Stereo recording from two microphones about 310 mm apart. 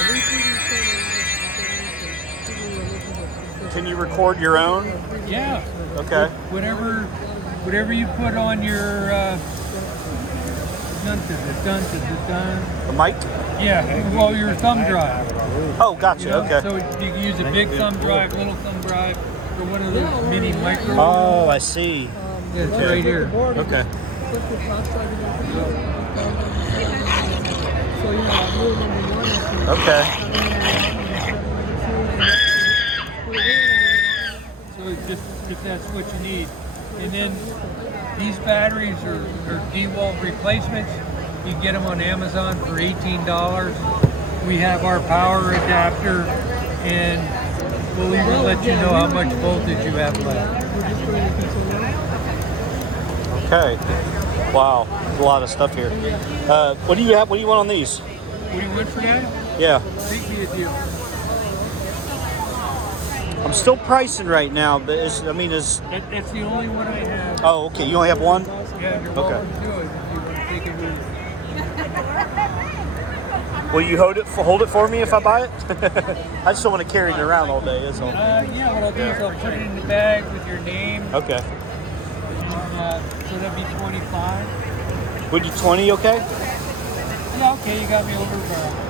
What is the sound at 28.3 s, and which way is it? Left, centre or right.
Speech, centre.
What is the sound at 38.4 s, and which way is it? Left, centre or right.
Speech, centre.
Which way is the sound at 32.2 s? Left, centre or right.
Centre.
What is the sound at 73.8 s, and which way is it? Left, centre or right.
Speech, centre.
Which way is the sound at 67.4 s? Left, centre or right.
Centre.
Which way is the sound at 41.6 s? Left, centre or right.
Centre.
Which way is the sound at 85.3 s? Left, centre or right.
Centre.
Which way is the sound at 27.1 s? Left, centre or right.
Centre.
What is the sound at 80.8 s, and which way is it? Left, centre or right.
Speech, centre.